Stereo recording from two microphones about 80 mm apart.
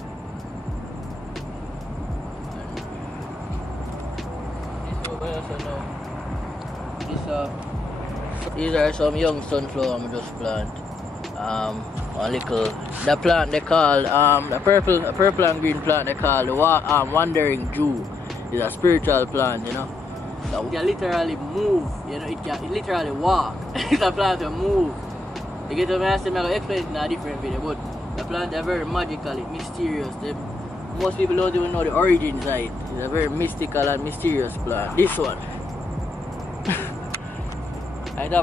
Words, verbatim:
So now, this uh, these are some young sunflower I just plant. Um, a little the plant they call um a purple a purple and green plant they call the um, wandering Jew. It's a spiritual plant, you know. That can literally move, you know. It can it literally walk. It's a plant to move. You get what I say? I'm going to explain it in a different video, but the plant are very magical, it's mysterious. They, most people don't even know the origins of it. It's a very mystical and mysterious plant. This one. I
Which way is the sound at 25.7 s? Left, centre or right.
Centre.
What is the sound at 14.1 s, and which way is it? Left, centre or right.
Speech, left.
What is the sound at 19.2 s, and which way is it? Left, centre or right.
Speech, left.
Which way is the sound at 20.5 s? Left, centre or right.
Centre.